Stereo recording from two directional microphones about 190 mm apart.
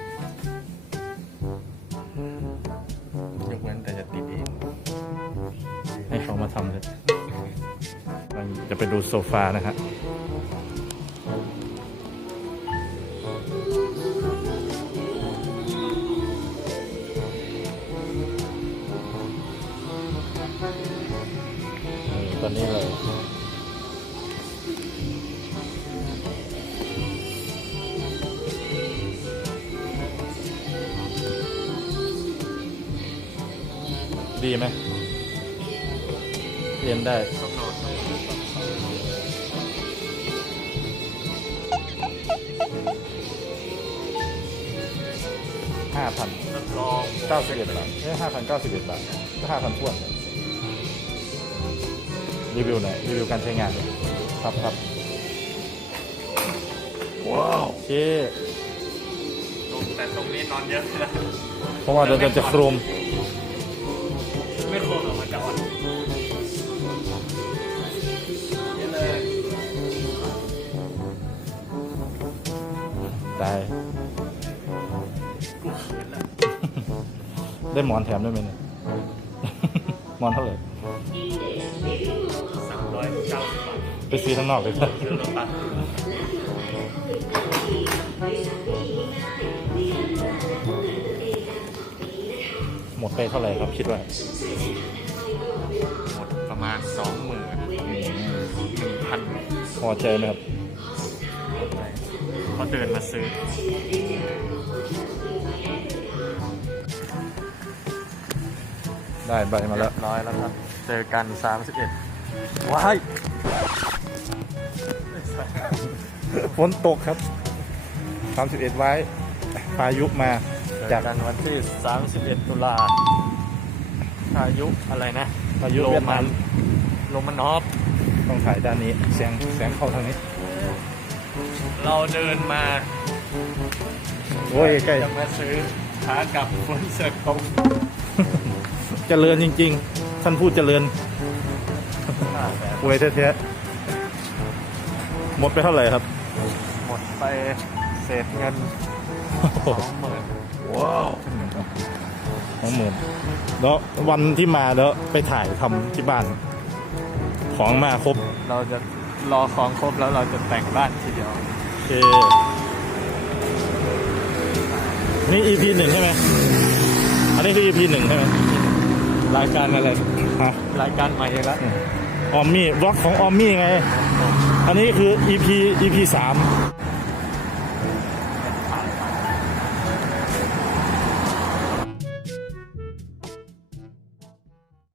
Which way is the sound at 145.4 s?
20° left (ahead or behind).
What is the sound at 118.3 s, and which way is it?
Music, 5° left (ahead or behind).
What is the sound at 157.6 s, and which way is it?
Speech, 30° left (ahead or behind).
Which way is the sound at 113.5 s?
15° right (ahead or behind).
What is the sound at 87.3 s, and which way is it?
Music, 5° left (ahead or behind).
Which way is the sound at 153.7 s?
35° left (ahead or behind).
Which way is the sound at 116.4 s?
15° left (ahead or behind).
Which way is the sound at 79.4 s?
Centre (ahead or behind).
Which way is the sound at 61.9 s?
5° left (ahead or behind).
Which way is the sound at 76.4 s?
Centre (ahead or behind).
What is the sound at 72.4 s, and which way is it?
Music, centre (ahead or behind).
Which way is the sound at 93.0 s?
Centre (ahead or behind).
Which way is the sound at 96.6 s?
5° left (ahead or behind).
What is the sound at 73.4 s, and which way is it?
A man's voice, centre (ahead or behind).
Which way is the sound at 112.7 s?
5° left (ahead or behind).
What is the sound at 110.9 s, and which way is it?
Speech, 15° left (ahead or behind).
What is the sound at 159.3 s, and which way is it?
Speech, centre (ahead or behind).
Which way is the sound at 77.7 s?
Centre (ahead or behind).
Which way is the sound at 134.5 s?
15° left (ahead or behind).